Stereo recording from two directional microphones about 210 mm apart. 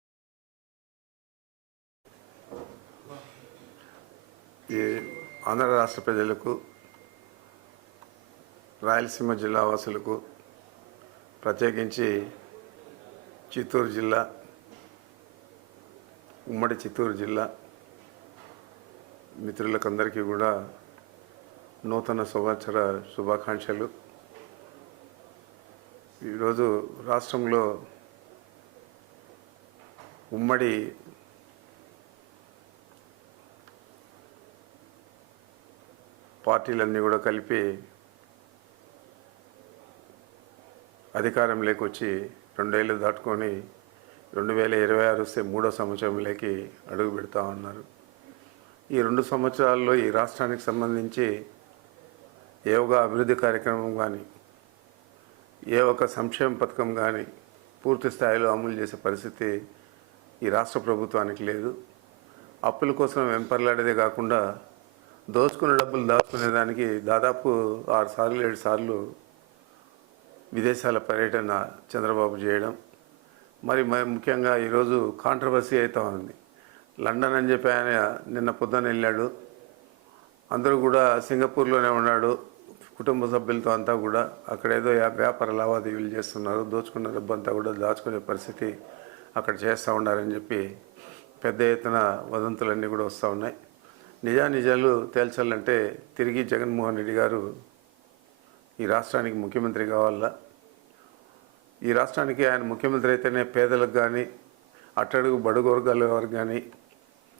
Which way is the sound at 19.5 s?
15° right (ahead or behind).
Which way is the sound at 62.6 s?
20° right (ahead or behind).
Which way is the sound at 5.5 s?
15° right (ahead or behind).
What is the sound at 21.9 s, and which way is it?
Speech, 20° right (ahead or behind).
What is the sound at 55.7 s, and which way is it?
Speech, 15° right (ahead or behind).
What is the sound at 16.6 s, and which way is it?
Speech, 20° right (ahead or behind).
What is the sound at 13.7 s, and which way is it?
Speech, 15° right (ahead or behind).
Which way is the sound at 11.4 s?
15° right (ahead or behind).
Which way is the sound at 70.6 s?
15° right (ahead or behind).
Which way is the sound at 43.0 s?
20° right (ahead or behind).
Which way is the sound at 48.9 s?
15° right (ahead or behind).